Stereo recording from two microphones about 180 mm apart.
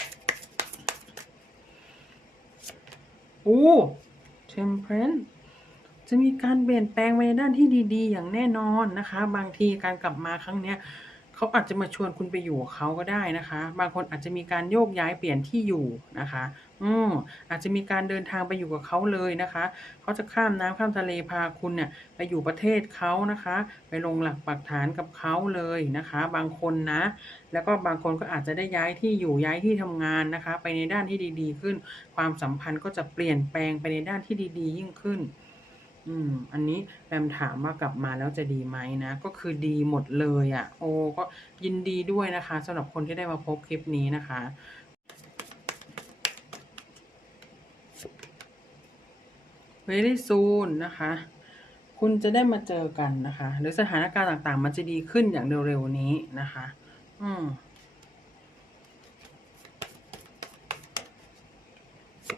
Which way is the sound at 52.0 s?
20° left (ahead or behind).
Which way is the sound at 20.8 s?
Centre (ahead or behind).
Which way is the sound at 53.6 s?
10° left (ahead or behind).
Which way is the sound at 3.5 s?
5° right (ahead or behind).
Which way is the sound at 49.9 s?
Centre (ahead or behind).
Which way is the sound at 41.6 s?
Centre (ahead or behind).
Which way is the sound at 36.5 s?
10° right (ahead or behind).